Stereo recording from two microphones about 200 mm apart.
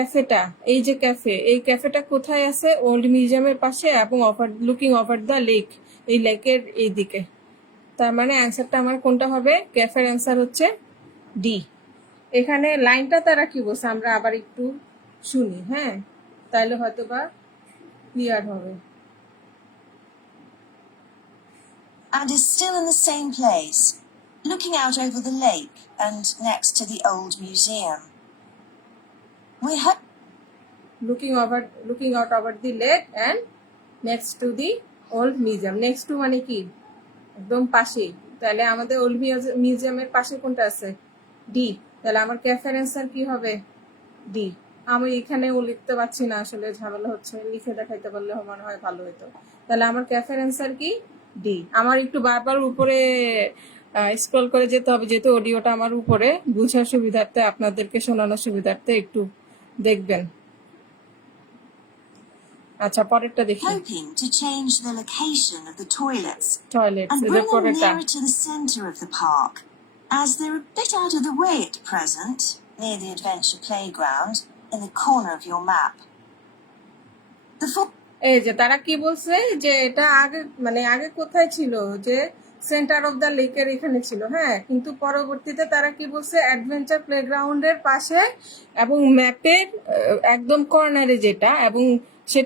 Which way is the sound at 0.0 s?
30° right (ahead or behind).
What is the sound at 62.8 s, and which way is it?
Speech, 30° right (ahead or behind).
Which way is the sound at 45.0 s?
15° right (ahead or behind).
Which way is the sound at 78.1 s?
25° right (ahead or behind).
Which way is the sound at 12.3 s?
5° right (ahead or behind).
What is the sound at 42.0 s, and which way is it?
A woman's voice, 15° right (ahead or behind).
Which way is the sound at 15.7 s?
15° right (ahead or behind).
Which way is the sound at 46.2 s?
15° right (ahead or behind).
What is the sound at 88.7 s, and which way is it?
Speech, 30° right (ahead or behind).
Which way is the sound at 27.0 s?
35° left (ahead or behind).